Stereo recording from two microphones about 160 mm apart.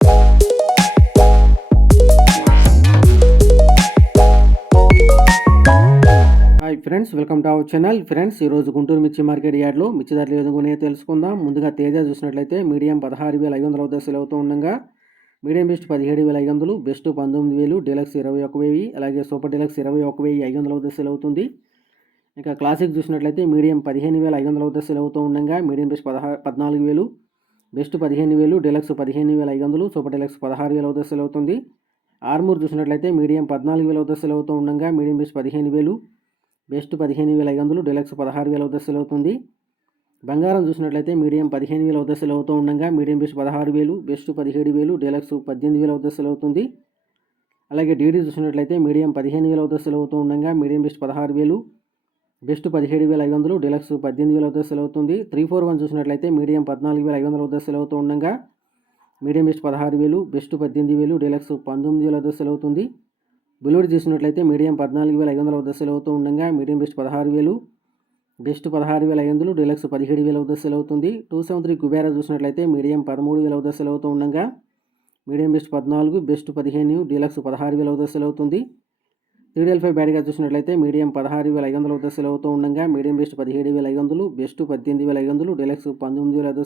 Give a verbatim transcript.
Hi friends, welcome to our channel. Friends, ఈరోజు గుంటూరు మిర్చి market యార్డ్లో మిర్చి ధరలు ఏ విధంగా ఉన్నాయో తెలుసుకుందాం. ముందుగా తేజ చూసినట్లయితే మీడియం పదహారు వేల ఐదు వందల వద్ద సేల్ అవుతూ ఉండగా, మీడియం బెస్ట్ పదిహేడు వేల ఐదు వందలు, బెస్ట్ పంతొమ్మిది వేలు, డీలక్స్ ఇరవై ఒక వెయ్యి, అలాగే సూపర్ డీలక్స్ ఇరవై ఒక వెయ్యి ఐదు వందల వద్ద సేల్ అవుతుంది. ఇంకా క్లాసిక్ చూసినట్లయితే మీడియం పదిహేను వేల ఐదు వందల వద్ద సేల్ అవుతూ ఉండగా, మీడియం బెస్ట్ పదహారు పద్నాలుగు వేలు, బెస్ట్ పదిహేను వేలు, డీలక్స్ పదిహేను వేల ఐదు వందలు, సూపర్ డీలక్స్ పదహారు వేల వద్ద సేల్ అవుతుంది. ఆర్మూర్ చూసినట్లయితే మీడియం పద్నాలుగు వేల వద్ద సేల్ అవుతూ ఉండగా, మీడియం బెస్ట్ పదిహేను వేలు, బెస్ట్ పదిహేను వేల ఐదు వందలు, డీలక్స్ పదహారు వేల వద్ద సేల్ అవుతుంది. బంగారం చూసినట్లయితే మీడియం పదిహేను వేల వద్ద సేల్ అవుతూ ఉండగా, మీడియం బెస్ట్ పదహారు వేలు, బెస్ట్ పదిహేడు వేలు, డీలక్స్ పద్దెనిమిది వేల వద్ద సేల్ అవుతుంది. అలాగే డీడీ చూసినట్లయితే మీడియం పదిహేను వేల వద్ద సేల్ అవుతూ ఉండగా, మీడియం బెస్ట్ పదహారు వేలు, బెస్ట్ పదిహేడు వేల ఐదు వందలు, డీలక్స్ పద్దెనిమిది వేల వద్ద సేల్ అవుతుంది. త్రీ ఫోర్ వన్ చూసినట్లయితే మీడియం పద్నాలుగు వేల ఐదు వందల వద్ద సేల్ అవుతూ ఉండగా, మీడియం బెస్ట్ పదహారు వేలు, బెస్ట్ పద్దెనిమిది వేలు, డీలక్స్ పంతొమ్మిది వేల వద్ద సేల్ అవుతుంది. బుల్లెట్ చూసినట్లయితే మీడియం పద్నాలుగు వేల ఐదు వందల వద్ద సేల్ అవుతూ ఉండగా, మీడియం బెస్ట్ పదహారు వేలు, బెస్ట్ పదహారు వేల ఐదు వందలు, డీలక్స్ పదిహేడు వేల వద్ద సేల్ అవుతుంది. టూ సెవెన్ త్రీ కుబేరా చూసినట్లయితే మీడియం పదమూడు వేల వద్ద సేల్ అవుతూ ఉండగా, మీడియం బెస్ట్ పద్నాలుగు, బెస్ట్ పదిహేను, డీలక్స్ పదహారు వేల వద్ద సేల్ అవుతుంది. త్రీ డెల్ ఫైవ్ బ్యాడ్గా చూసినట్లయితే మీడియం పదహారు వేల ఐదు వందల వద్ద సేల్ అవుతూ ఉండగా, మీడియం బెస్ట్ పదిహేడు వేల ఐదు వందలు, బెస్ట్ పద్దెనిమిది వేల ఐదు వందలు, డీలక్స్ పంతొమ్మిది వేల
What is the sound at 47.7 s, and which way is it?
Speech, 35° right (ahead or behind).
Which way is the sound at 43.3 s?
35° right (ahead or behind).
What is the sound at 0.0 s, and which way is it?
Music, centre (ahead or behind).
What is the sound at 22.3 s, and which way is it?
Speech, 40° right (ahead or behind).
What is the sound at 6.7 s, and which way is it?
Speech, 40° right (ahead or behind).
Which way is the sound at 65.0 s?
40° right (ahead or behind).